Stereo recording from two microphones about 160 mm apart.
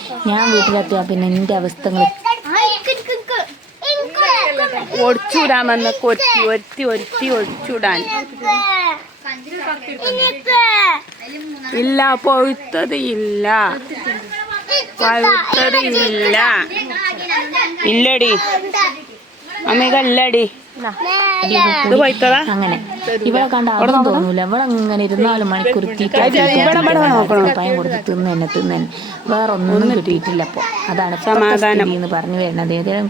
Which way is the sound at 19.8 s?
10° left (ahead or behind).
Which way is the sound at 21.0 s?
25° right (ahead or behind).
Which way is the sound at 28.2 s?
30° right (ahead or behind).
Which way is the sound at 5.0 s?
5° right (ahead or behind).